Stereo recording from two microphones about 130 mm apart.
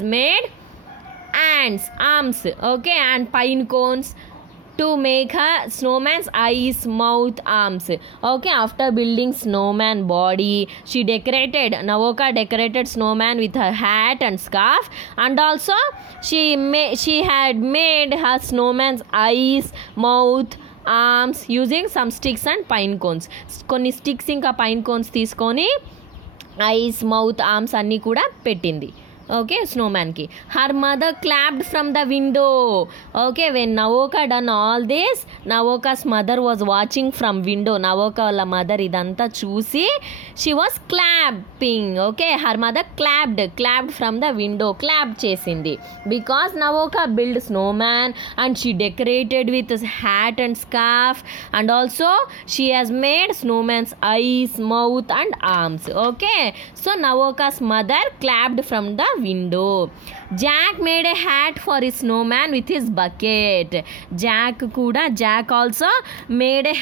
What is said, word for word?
made ants, arms. Okay, and pine cones to make a snowman's eyes, mouth, arms. Okay, after building snowman body, she decorated, Navoka decorated snowman with her hat and scarf, and also she ma- she had made her snowman's eyes, mouth, arms using some sticks and pine cones. కొన్ని sticks ఇంకా pine cones తీసుకొని ice, mouth, arms అన్నీ కూడా పెట్టింది. Okay, స్నోమ్యాన్కి. Her mother clapped from the window. Okay, when నవోకా done all this, నవోకాస్ mother was watching from window. నవోకా వాళ్ళ mother ఇదంతా చూసి she was clapping. Okay, her mother clapped clapped from the window, clap చేసింది. Because నవోకా build Snowman and she decorated with hat and scarf, and also she has made స్నోమ్యాన్స్ ice, mouth and arms. Okay, so నవోకాస్ mother clapped from the window. Jack made a hat for his snowman with his bucket. Jack kuda Jack also made a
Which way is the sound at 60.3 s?
65° right (ahead or behind).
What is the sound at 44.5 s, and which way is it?
Speech, 40° right (ahead or behind).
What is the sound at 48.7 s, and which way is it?
A woman's voice, 55° right (ahead or behind).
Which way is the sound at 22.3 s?
70° right (ahead or behind).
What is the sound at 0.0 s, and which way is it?
A woman's voice, 80° right.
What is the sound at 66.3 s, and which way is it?
A woman's voice, 90° right.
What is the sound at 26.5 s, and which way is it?
A woman's voice, 50° right (ahead or behind).